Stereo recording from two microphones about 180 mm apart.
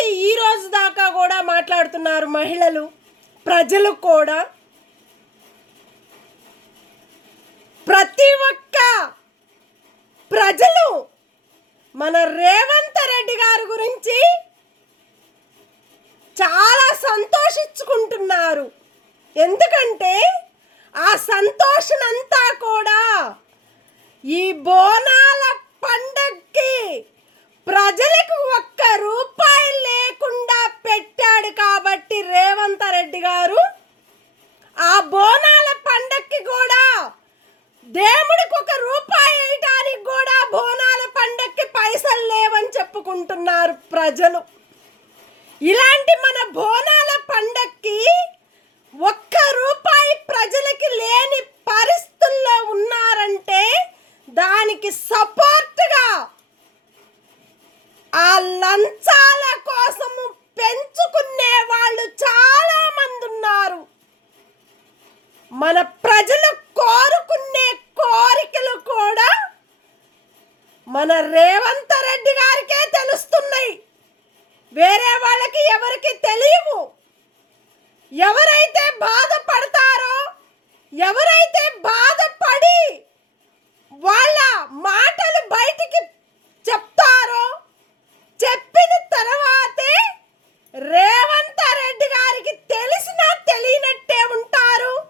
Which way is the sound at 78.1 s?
10° right (ahead or behind).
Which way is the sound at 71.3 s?
10° right (ahead or behind).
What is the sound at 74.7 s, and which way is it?
Speech, 10° right (ahead or behind).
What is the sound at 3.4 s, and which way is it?
A woman's voice, 10° right (ahead or behind).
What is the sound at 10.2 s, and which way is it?
A woman's voice, 10° right (ahead or behind).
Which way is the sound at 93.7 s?
15° right (ahead or behind).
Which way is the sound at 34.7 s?
15° right (ahead or behind).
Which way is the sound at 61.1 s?
15° right (ahead or behind).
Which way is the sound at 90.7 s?
15° right (ahead or behind).